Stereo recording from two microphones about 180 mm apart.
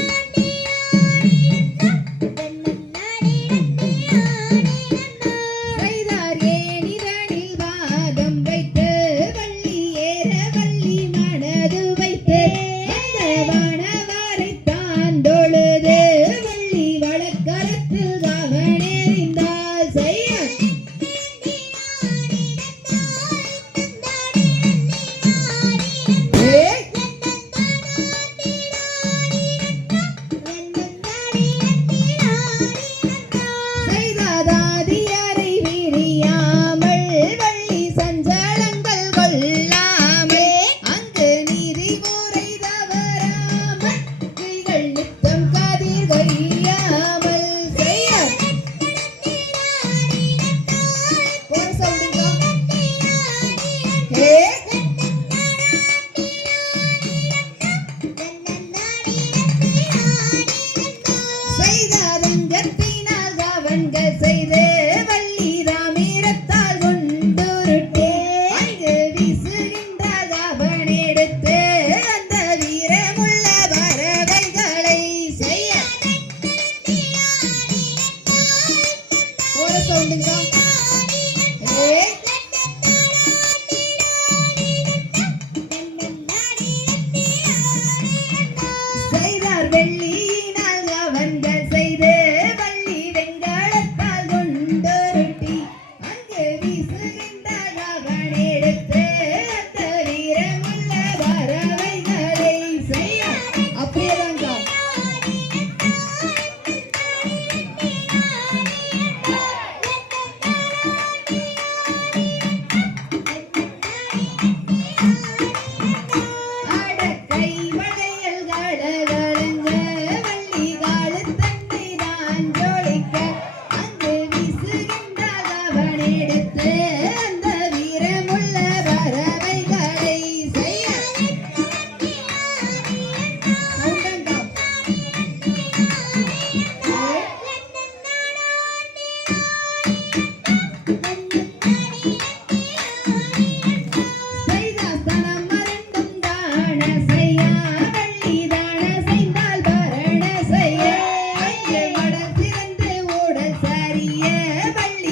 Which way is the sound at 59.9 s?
55° left (ahead or behind).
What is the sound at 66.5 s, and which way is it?
Music, 25° left (ahead or behind).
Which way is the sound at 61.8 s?
35° left (ahead or behind).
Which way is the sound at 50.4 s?
40° left (ahead or behind).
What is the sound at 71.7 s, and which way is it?
Music, 10° left (ahead or behind).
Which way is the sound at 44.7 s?
35° left (ahead or behind).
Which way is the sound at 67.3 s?
20° left (ahead or behind).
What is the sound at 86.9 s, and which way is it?
Music, 30° left (ahead or behind).